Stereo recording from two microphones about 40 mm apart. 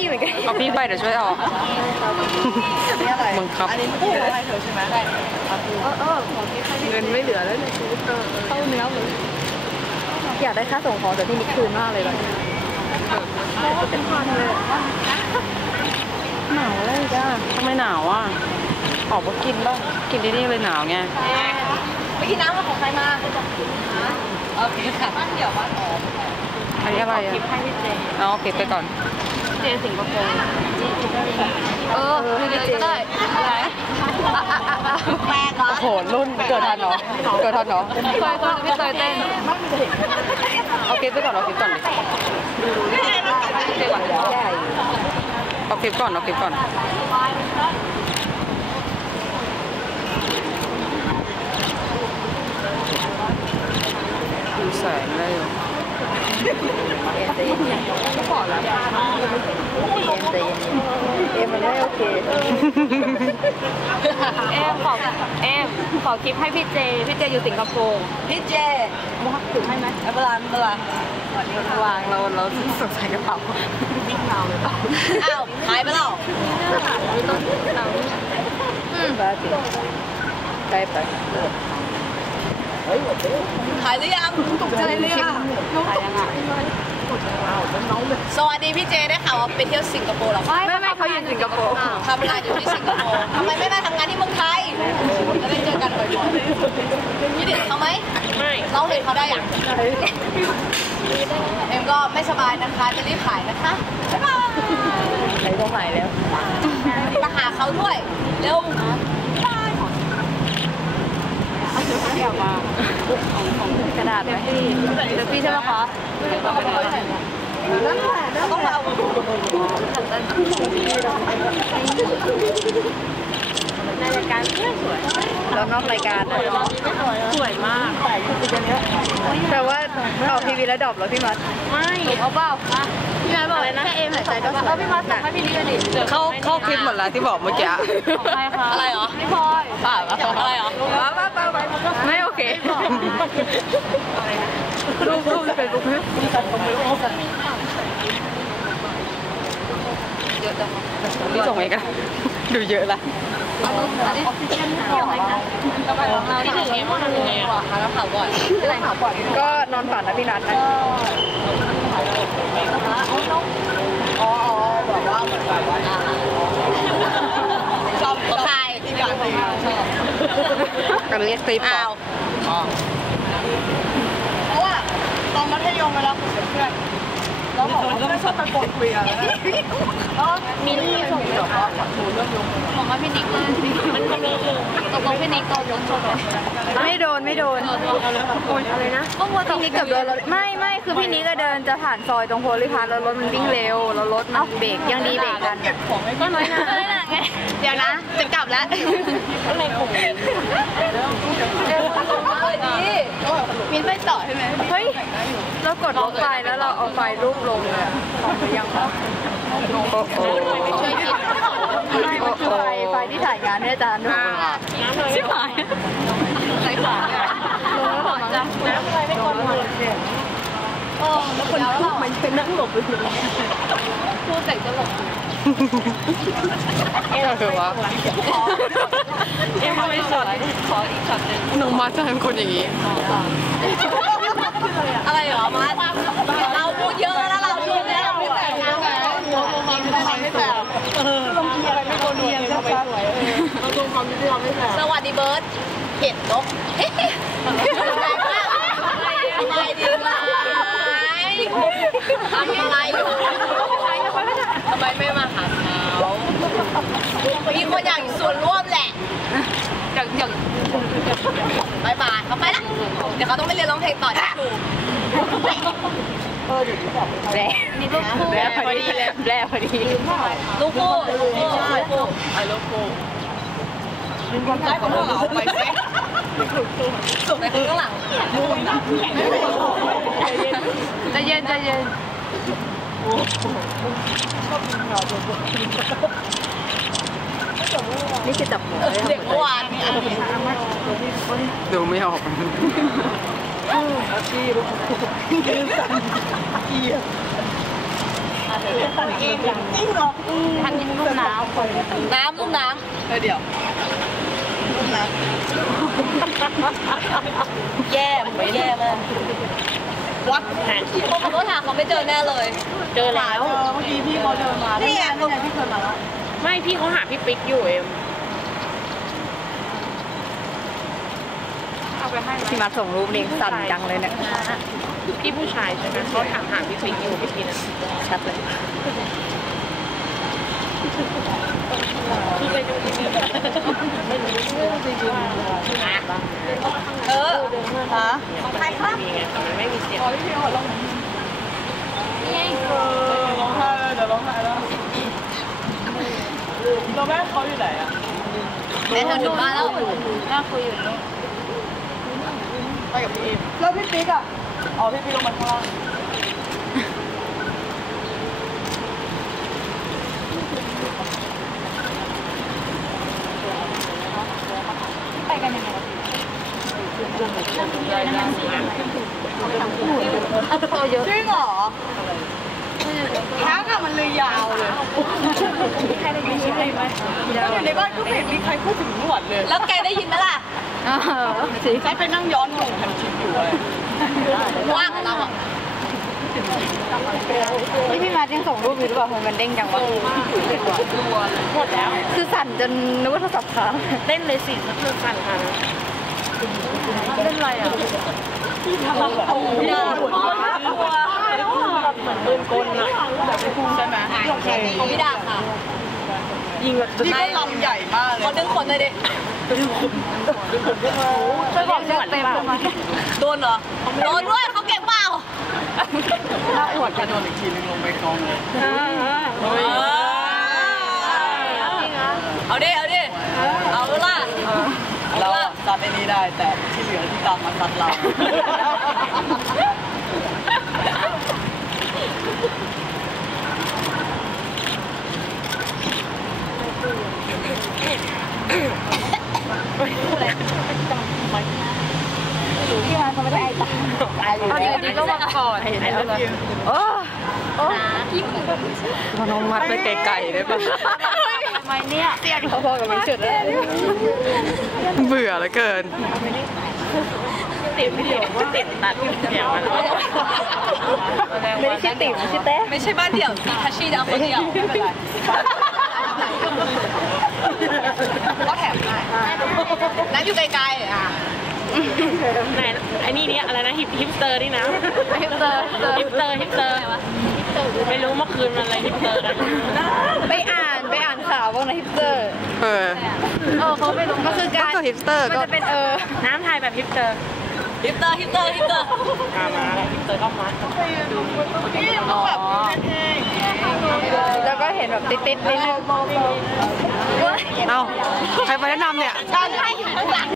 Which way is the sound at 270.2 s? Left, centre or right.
Centre.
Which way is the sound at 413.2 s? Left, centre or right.
Centre.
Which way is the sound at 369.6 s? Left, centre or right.
Left.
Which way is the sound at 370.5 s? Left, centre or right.
Centre.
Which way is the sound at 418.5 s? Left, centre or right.
Left.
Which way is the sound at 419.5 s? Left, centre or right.
Centre.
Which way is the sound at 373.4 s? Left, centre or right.
Right.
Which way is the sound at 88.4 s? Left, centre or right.
Centre.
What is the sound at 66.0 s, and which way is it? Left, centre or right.
Speech, right.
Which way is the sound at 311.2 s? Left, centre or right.
Centre.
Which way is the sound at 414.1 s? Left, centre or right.
Centre.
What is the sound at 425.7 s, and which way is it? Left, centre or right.
Speech, centre.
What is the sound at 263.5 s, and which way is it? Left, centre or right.
Speech, centre.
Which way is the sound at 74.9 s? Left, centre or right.
Centre.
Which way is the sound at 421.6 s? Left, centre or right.
Left.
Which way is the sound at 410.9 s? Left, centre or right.
Left.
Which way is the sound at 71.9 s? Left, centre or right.
Centre.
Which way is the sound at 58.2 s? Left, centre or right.
Left.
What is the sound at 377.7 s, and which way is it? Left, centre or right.
Speech, right.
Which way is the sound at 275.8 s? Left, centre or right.
Left.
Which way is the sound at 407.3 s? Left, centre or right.
Right.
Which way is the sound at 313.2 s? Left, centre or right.
Centre.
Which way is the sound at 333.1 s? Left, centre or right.
Left.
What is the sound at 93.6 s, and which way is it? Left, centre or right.
Speech, centre.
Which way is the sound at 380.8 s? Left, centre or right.
Right.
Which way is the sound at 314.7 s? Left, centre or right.
Centre.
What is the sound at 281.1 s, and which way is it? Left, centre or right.
A woman's voice, centre.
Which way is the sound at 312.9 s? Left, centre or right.
Left.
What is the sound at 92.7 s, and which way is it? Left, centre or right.
Speech, centre.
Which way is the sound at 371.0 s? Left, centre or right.
Right.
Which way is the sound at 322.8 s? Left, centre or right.
Left.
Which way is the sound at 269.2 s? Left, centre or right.
Left.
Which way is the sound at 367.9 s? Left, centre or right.
Right.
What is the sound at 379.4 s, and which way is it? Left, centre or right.
A woman's voice, centre.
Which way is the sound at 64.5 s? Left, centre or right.
Centre.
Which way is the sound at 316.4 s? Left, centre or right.
Left.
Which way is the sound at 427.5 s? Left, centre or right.
Right.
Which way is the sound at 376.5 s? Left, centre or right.
Left.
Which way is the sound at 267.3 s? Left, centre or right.
Left.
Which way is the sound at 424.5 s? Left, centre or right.
Right.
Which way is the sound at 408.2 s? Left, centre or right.
Centre.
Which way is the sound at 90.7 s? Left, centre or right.
Left.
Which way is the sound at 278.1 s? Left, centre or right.
Left.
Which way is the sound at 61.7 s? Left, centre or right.
Left.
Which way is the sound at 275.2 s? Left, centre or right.
Left.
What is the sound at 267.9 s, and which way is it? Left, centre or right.
Speech, left.